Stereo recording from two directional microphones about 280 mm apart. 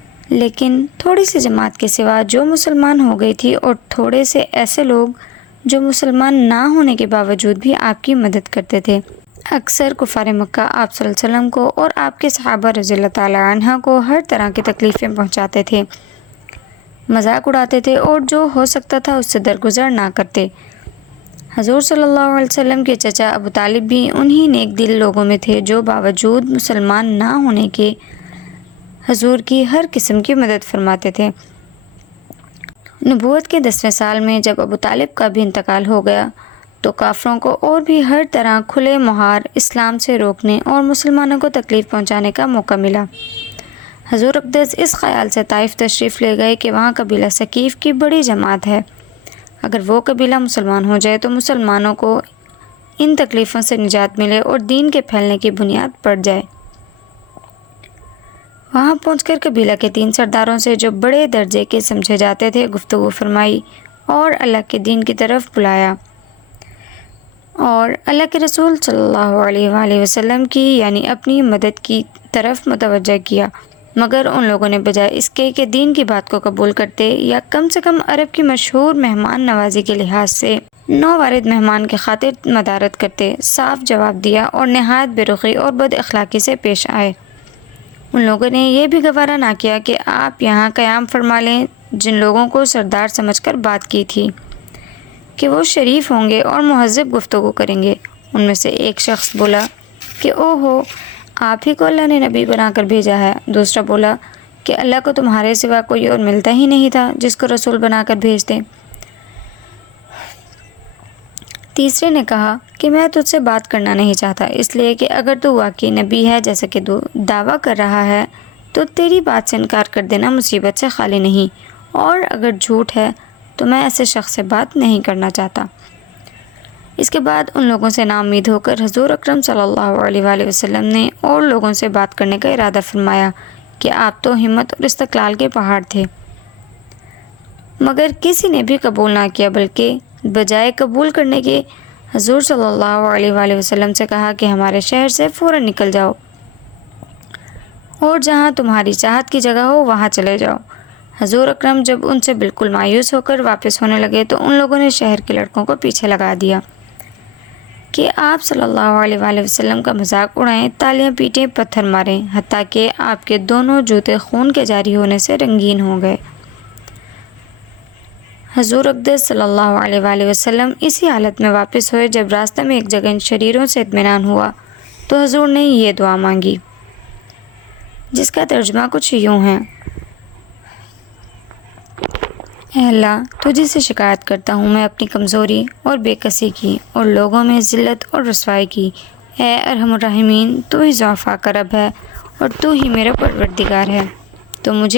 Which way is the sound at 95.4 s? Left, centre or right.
Left.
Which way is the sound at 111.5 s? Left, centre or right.
Left.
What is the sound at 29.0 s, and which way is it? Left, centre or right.
Speech, left.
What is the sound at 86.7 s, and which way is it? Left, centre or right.
A woman's voice, left.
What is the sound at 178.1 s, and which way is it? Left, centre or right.
Speech, left.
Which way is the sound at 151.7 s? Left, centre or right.
Left.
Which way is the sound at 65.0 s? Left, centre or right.
Left.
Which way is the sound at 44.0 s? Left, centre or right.
Left.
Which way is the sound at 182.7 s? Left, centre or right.
Left.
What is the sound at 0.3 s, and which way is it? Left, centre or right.
Speech, left.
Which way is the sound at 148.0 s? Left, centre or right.
Left.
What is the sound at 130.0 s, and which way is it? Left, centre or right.
Speech, left.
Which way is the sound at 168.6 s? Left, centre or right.
Left.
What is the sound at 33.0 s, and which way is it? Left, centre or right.
Speech, left.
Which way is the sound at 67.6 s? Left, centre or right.
Left.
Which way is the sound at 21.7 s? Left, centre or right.
Left.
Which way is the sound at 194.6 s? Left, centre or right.
Left.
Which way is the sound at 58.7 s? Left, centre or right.
Left.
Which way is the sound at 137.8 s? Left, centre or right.
Left.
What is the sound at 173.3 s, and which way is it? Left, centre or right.
Speech, left.